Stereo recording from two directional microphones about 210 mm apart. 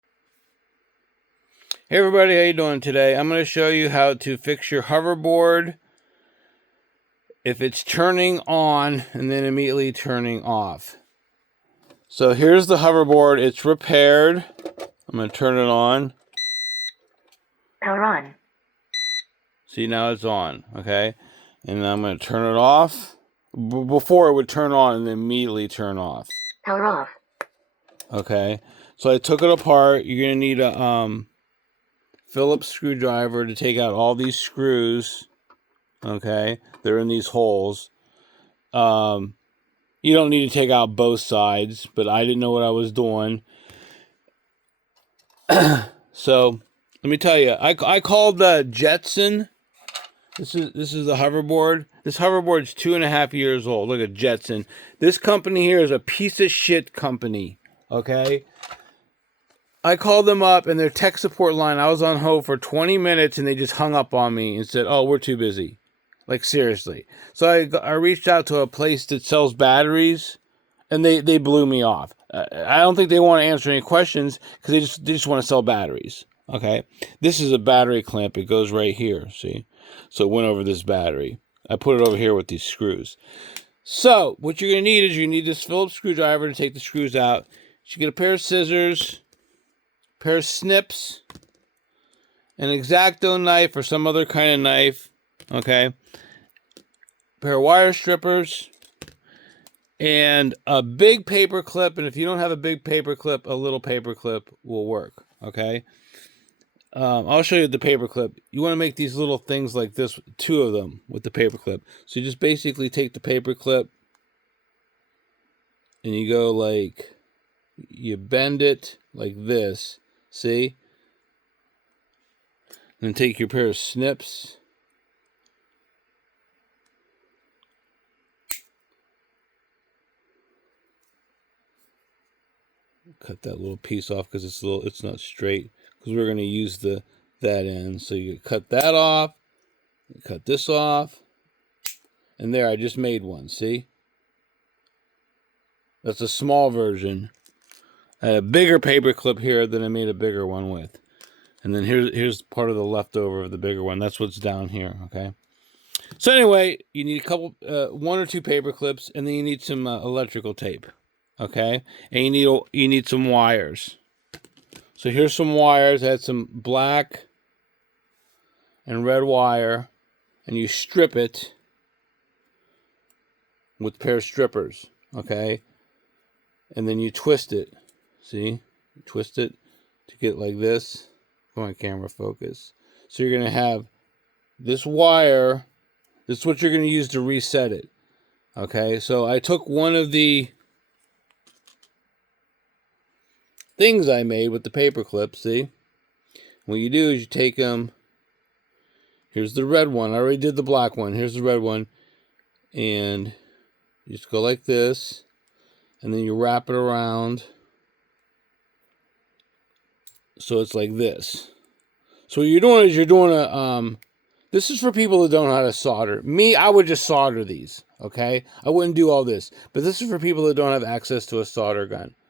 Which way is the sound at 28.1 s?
25° right (ahead or behind).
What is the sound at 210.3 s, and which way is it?
Speech, 30° right (ahead or behind).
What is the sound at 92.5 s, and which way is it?
Speech, 20° right (ahead or behind).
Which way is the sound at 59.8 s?
15° right (ahead or behind).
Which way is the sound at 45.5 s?
25° right (ahead or behind).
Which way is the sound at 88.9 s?
35° right (ahead or behind).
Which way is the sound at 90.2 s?
15° right (ahead or behind).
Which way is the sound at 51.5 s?
20° right (ahead or behind).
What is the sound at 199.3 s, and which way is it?
Speech, 25° right (ahead or behind).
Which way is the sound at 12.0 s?
25° right (ahead or behind).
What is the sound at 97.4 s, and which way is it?
Speech, 20° right (ahead or behind).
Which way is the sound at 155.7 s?
35° right (ahead or behind).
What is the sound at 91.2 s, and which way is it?
Computer keyboard, 15° right (ahead or behind).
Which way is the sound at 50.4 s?
50° right (ahead or behind).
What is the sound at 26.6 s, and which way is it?
Clink, 5° left (ahead or behind).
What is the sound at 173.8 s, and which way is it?
Speech, 15° right (ahead or behind).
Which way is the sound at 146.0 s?
20° right (ahead or behind).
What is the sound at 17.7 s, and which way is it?
A woman's voice, centre (ahead or behind).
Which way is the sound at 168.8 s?
15° right (ahead or behind).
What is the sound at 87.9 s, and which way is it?
Speech, 20° right (ahead or behind).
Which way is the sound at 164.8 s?
35° right (ahead or behind).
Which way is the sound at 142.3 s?
25° right (ahead or behind).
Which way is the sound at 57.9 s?
45° right (ahead or behind).